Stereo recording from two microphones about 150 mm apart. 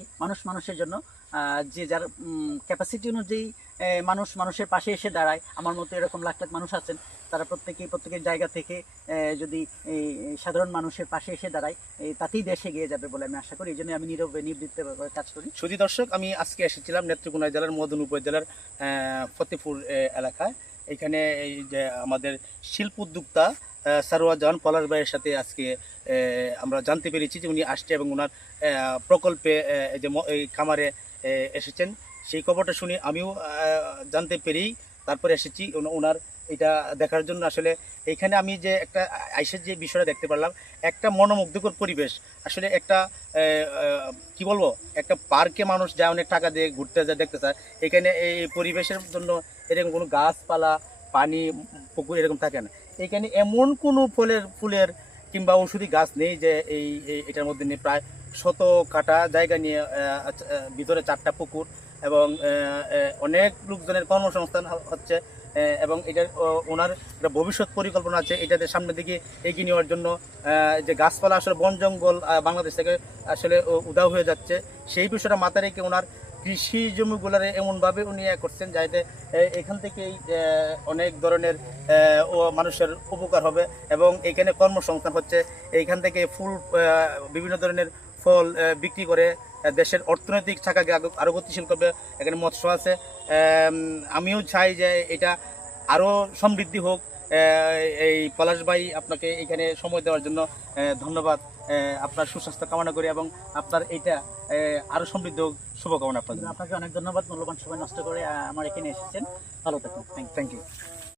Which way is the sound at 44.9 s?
5° right (ahead or behind).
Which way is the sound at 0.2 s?
10° left (ahead or behind).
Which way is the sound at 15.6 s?
5° right (ahead or behind).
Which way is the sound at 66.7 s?
15° right (ahead or behind).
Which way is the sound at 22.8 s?
15° right (ahead or behind).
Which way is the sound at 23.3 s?
Centre (ahead or behind).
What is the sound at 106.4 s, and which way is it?
Speech, 15° left (ahead or behind).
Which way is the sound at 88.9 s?
10° right (ahead or behind).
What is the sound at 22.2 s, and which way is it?
Speech, centre (ahead or behind).